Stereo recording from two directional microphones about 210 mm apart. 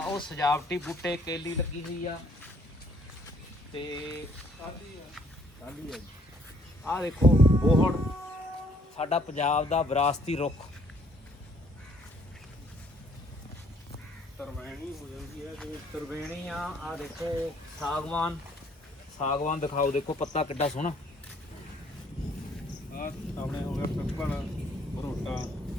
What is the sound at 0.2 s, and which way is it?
Speech, 15° left (ahead or behind).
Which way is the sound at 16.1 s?
Centre (ahead or behind).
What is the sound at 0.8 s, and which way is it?
Speech, centre (ahead or behind).